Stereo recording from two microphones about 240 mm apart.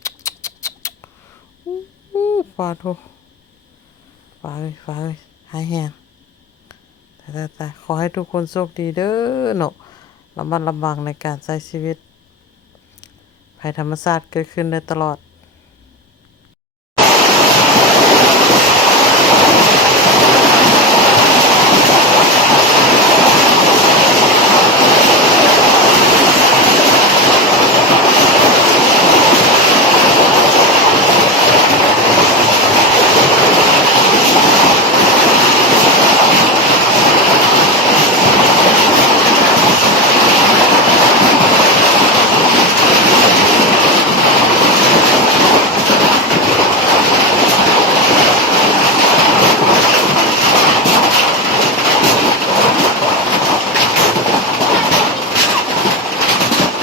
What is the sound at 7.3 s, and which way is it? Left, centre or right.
Speech, centre.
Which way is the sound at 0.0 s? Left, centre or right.
Centre.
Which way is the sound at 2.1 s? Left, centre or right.
Centre.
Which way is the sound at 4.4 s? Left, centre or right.
Centre.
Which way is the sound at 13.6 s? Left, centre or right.
Centre.